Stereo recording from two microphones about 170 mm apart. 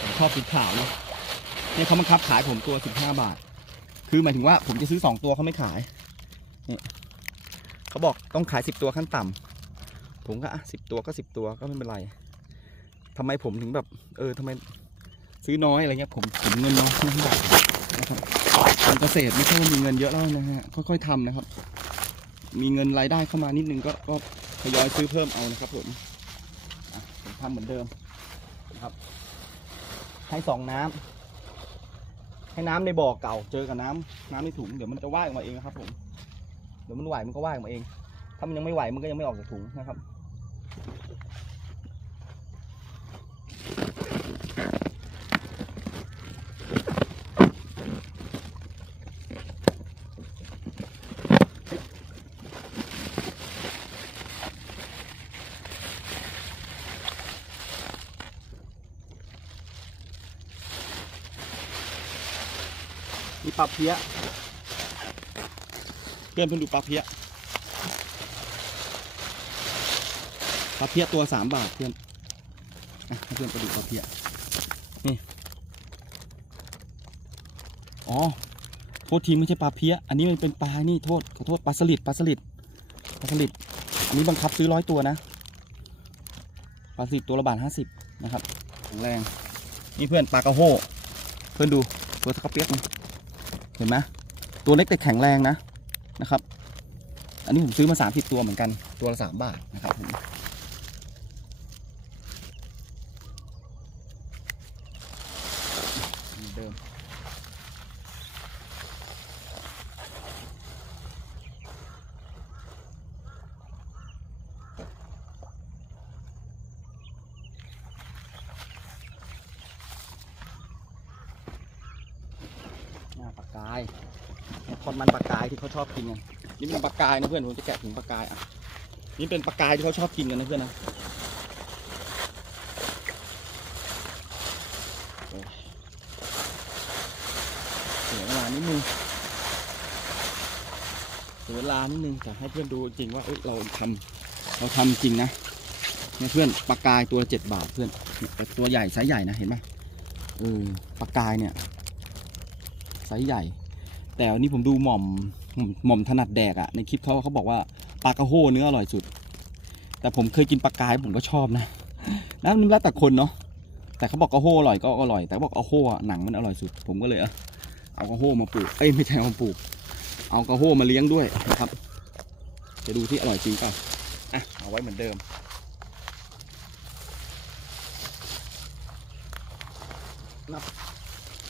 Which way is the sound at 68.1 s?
Centre (ahead or behind).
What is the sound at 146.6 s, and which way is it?
Speech, 55° left (ahead or behind).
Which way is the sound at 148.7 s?
65° left (ahead or behind).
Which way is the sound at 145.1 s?
55° left (ahead or behind).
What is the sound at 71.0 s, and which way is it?
Speech, 45° left (ahead or behind).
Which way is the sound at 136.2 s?
10° left (ahead or behind).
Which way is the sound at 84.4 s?
30° left (ahead or behind).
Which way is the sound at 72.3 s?
5° right (ahead or behind).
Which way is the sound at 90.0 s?
55° left (ahead or behind).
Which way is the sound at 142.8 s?
60° left (ahead or behind).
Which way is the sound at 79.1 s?
35° left (ahead or behind).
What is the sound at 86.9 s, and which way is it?
Speech, 35° left (ahead or behind).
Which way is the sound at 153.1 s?
30° left (ahead or behind).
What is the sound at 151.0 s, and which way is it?
Speech, 20° left (ahead or behind).